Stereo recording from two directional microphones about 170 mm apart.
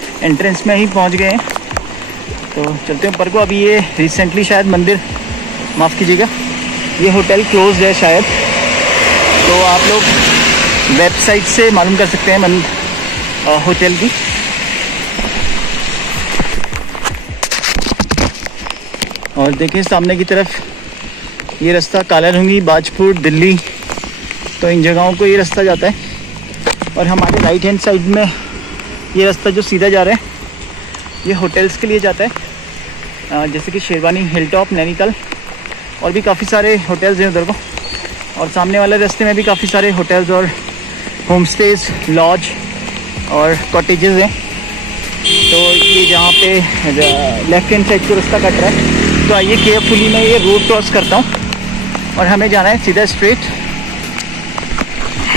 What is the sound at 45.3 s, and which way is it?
Speech, 35° left (ahead or behind).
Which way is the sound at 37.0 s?
30° left (ahead or behind).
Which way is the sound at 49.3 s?
35° left (ahead or behind).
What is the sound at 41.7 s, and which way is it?
Speech, 30° left (ahead or behind).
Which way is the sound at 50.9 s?
20° left (ahead or behind).